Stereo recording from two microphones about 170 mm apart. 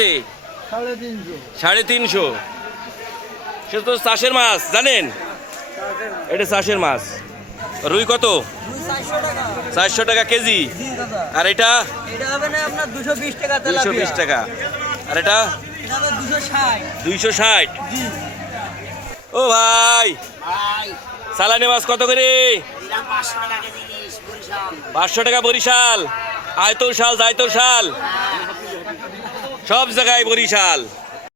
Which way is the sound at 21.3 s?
30° right (ahead or behind).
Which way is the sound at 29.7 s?
15° right (ahead or behind).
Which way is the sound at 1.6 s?
25° right (ahead or behind).